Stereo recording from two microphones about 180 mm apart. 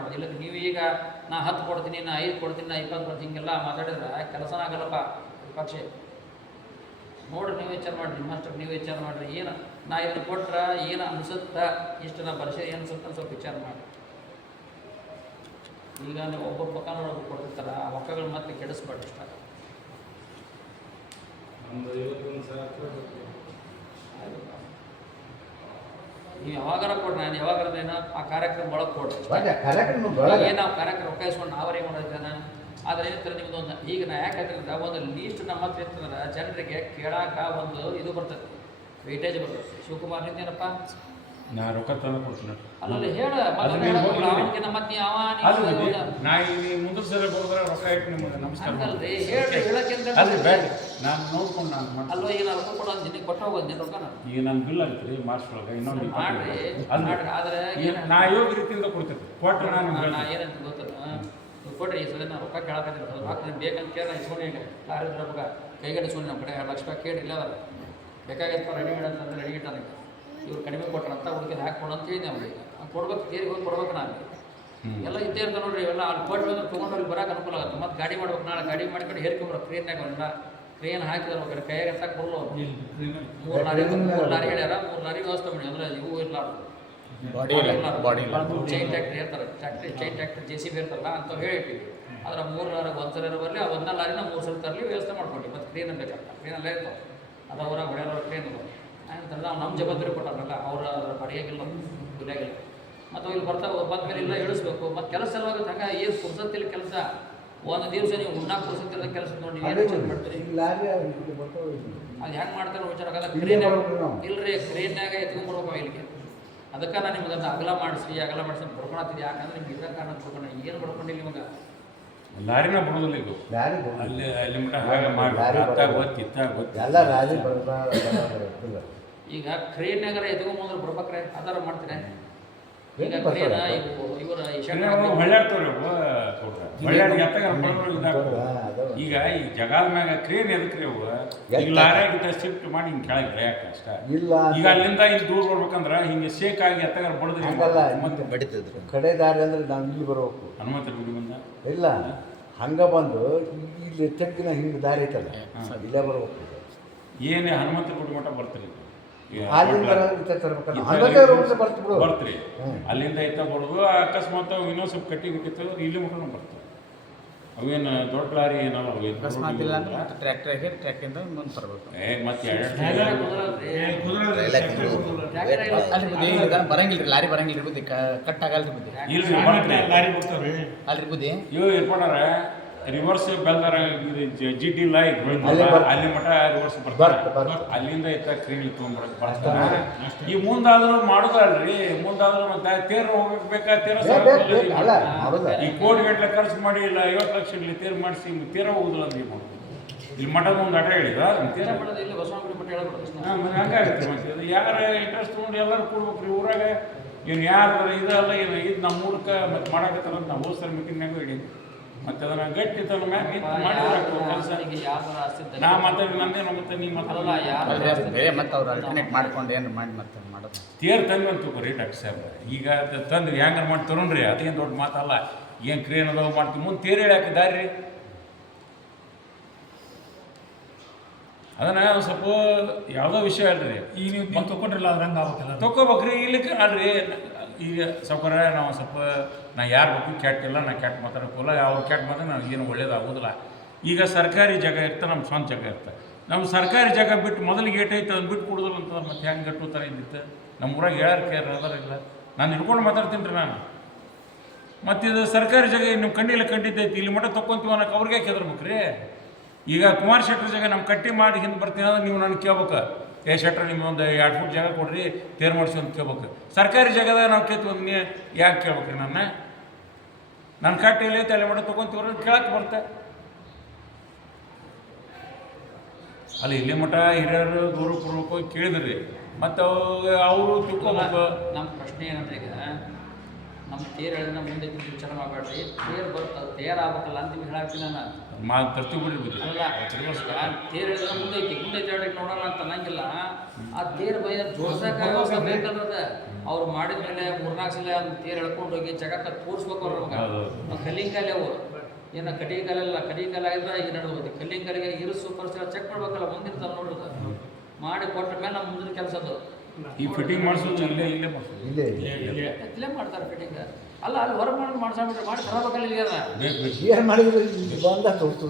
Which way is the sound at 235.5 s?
65° left (ahead or behind).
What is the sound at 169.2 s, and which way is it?
A man's voice, 25° right (ahead or behind).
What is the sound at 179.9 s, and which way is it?
A man's voice, 50° right (ahead or behind).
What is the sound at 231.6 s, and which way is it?
A man's voice, 60° left (ahead or behind).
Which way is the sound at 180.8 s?
30° right (ahead or behind).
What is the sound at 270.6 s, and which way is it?
A man's voice, 65° left (ahead or behind).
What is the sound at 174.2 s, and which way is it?
A man's voice, 65° right (ahead or behind).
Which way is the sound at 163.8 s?
50° left (ahead or behind).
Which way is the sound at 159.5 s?
30° right (ahead or behind).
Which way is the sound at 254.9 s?
60° left (ahead or behind).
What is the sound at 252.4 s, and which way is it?
A man's voice, 65° left (ahead or behind).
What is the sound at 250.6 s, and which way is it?
A man's voice, 65° left (ahead or behind).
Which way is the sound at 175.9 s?
25° right (ahead or behind).